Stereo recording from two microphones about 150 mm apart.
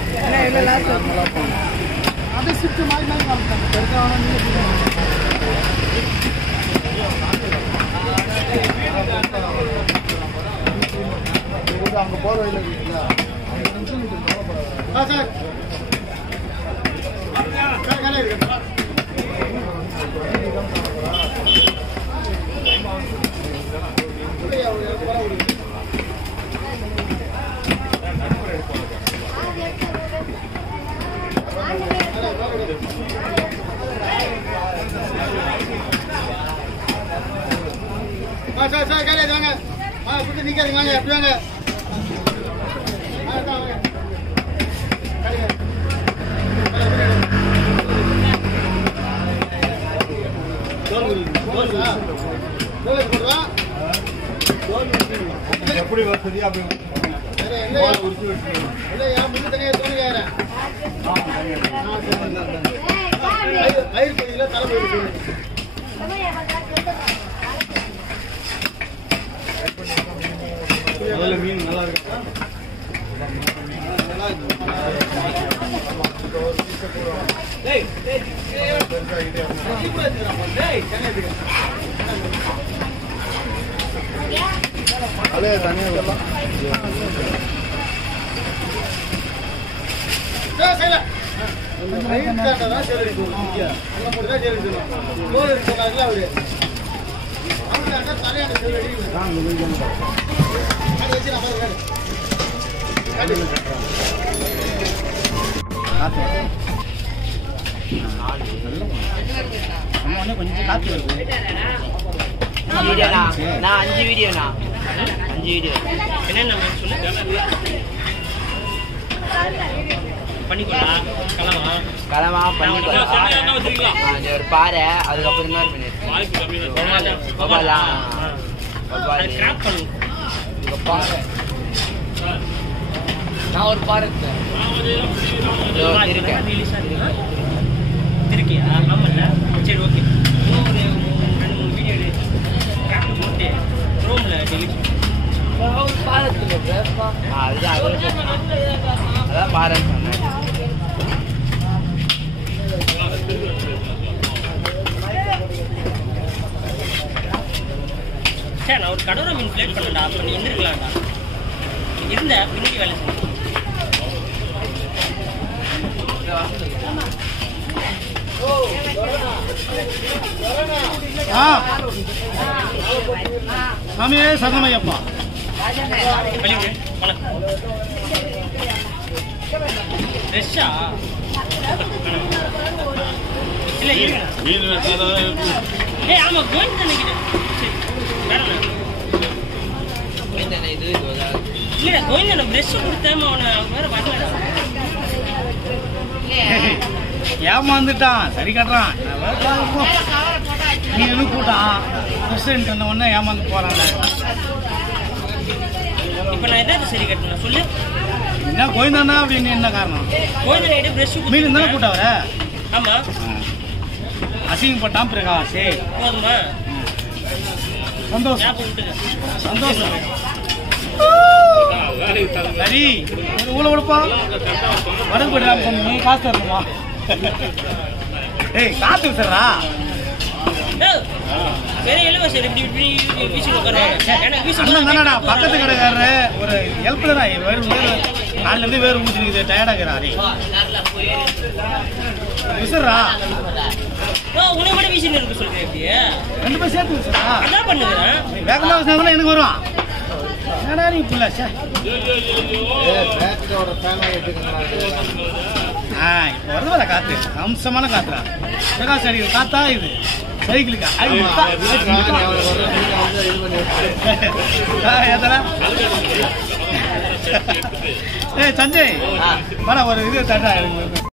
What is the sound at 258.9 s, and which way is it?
Speech, centre (ahead or behind).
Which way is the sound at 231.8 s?
80° right.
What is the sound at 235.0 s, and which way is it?
Speech, 20° right (ahead or behind).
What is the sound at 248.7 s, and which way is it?
A man's voice, 20° right (ahead or behind).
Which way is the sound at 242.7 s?
20° right (ahead or behind).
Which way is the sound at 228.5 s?
15° right (ahead or behind).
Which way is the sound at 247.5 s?
70° right (ahead or behind).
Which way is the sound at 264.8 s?
20° right (ahead or behind).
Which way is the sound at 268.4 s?
20° right (ahead or behind).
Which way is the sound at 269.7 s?
15° right (ahead or behind).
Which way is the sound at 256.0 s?
25° right (ahead or behind).